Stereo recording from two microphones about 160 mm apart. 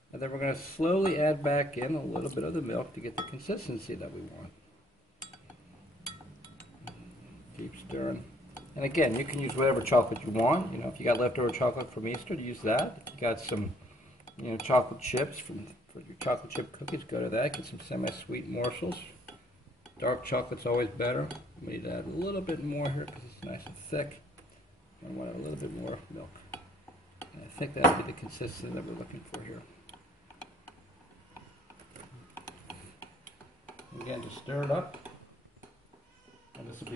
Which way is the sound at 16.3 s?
55° left (ahead or behind).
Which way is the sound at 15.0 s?
50° left (ahead or behind).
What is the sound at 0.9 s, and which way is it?
Speech, 55° left (ahead or behind).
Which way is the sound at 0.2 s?
55° left (ahead or behind).